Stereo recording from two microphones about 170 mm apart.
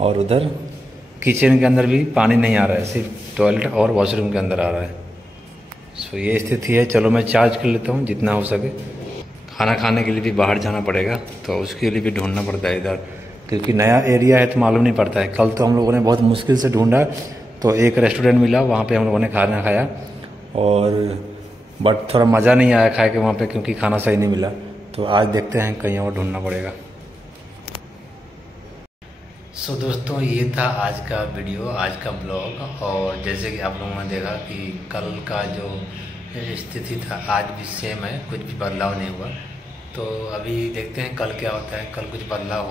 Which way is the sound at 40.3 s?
5° right (ahead or behind).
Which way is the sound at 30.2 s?
5° right (ahead or behind).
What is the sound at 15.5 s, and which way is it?
A man's voice, 20° right (ahead or behind).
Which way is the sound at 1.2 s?
10° right (ahead or behind).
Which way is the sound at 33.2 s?
5° right (ahead or behind).